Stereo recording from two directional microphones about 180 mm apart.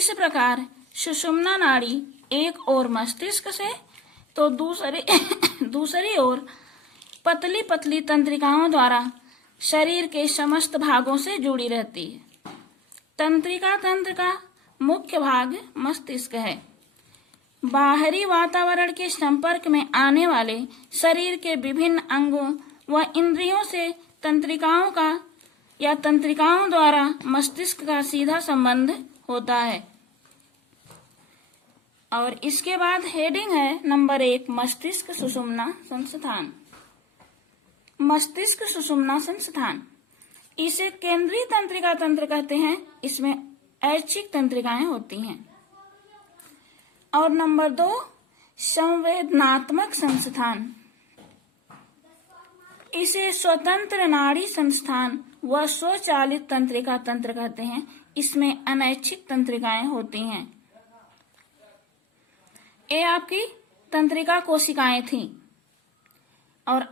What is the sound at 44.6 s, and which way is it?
A woman's voice, 10° right (ahead or behind).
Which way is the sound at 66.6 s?
10° right (ahead or behind).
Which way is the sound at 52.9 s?
15° right (ahead or behind).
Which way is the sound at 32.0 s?
10° right (ahead or behind).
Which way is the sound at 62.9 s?
10° right (ahead or behind).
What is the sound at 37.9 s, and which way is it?
A woman's voice, 15° right (ahead or behind).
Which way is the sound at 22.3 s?
Centre (ahead or behind).